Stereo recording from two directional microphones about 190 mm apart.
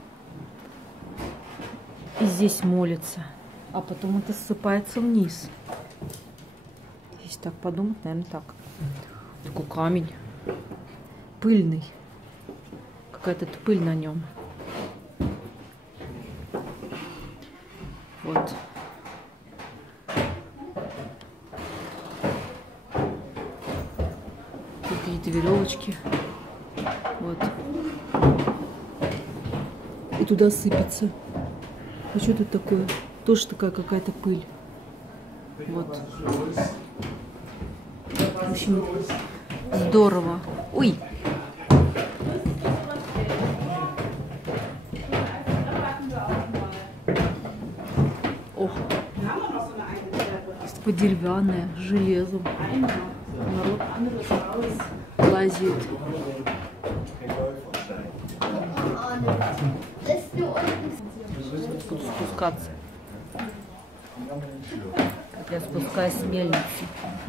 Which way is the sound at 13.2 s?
5° right (ahead or behind).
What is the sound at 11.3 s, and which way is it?
A woman's voice, 20° right (ahead or behind).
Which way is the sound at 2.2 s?
5° right (ahead or behind).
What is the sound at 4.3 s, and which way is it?
A woman's voice, 15° right (ahead or behind).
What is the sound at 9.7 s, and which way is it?
A woman's voice, centre (ahead or behind).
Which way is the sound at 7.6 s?
10° right (ahead or behind).